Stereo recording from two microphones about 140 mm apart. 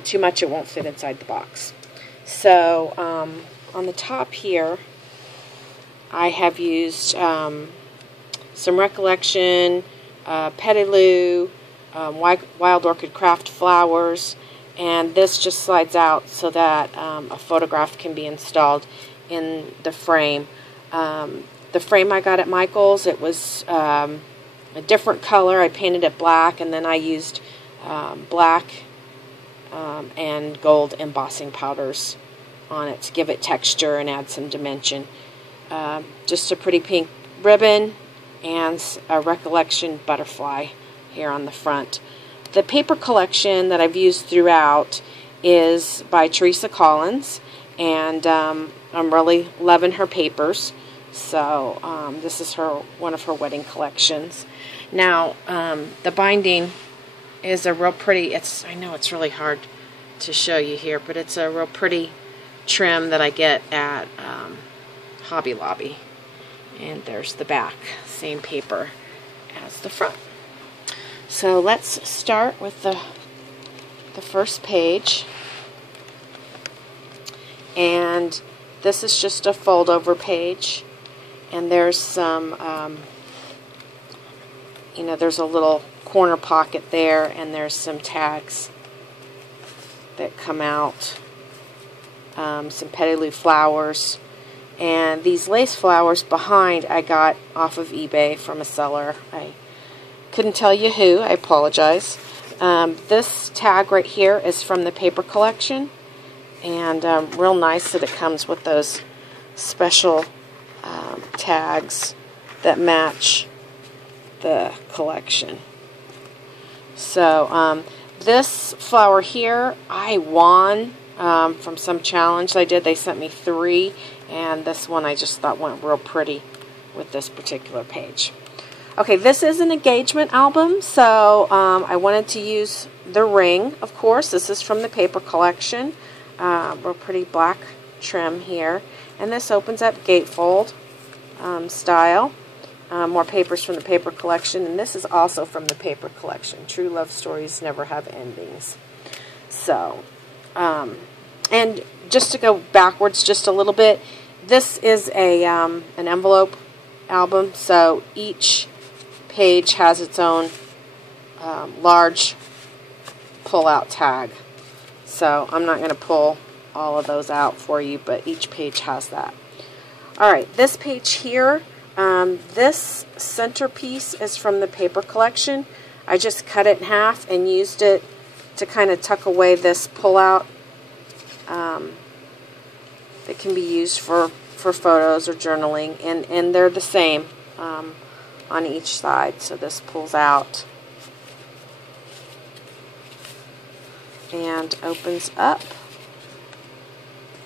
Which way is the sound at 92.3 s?
10° left (ahead or behind).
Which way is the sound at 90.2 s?
5° left (ahead or behind).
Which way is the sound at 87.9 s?
5° left (ahead or behind).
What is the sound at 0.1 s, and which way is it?
Speech, 10° left (ahead or behind).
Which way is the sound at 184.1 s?
10° left (ahead or behind).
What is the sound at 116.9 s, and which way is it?
A woman's voice, centre (ahead or behind).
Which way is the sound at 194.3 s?
5° left (ahead or behind).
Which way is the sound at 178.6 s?
5° left (ahead or behind).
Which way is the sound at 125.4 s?
5° left (ahead or behind).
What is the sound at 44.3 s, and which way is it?
Speech, centre (ahead or behind).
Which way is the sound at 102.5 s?
10° left (ahead or behind).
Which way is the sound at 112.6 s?
5° left (ahead or behind).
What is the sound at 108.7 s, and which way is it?
Speech, 25° left (ahead or behind).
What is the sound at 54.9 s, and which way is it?
Speech, 10° left (ahead or behind).